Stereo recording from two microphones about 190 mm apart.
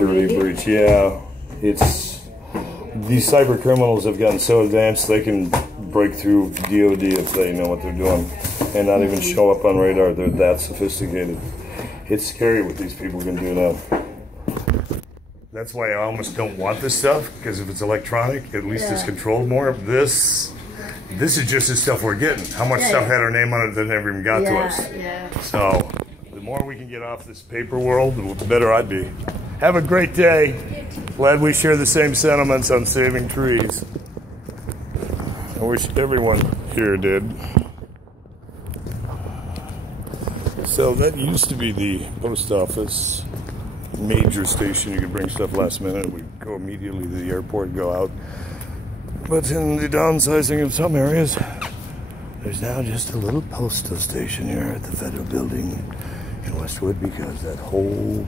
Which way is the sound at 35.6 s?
20° right (ahead or behind).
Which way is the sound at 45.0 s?
10° right (ahead or behind).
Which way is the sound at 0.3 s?
55° left (ahead or behind).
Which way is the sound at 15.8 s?
5° right (ahead or behind).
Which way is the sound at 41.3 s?
30° right (ahead or behind).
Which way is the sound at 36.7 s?
10° right (ahead or behind).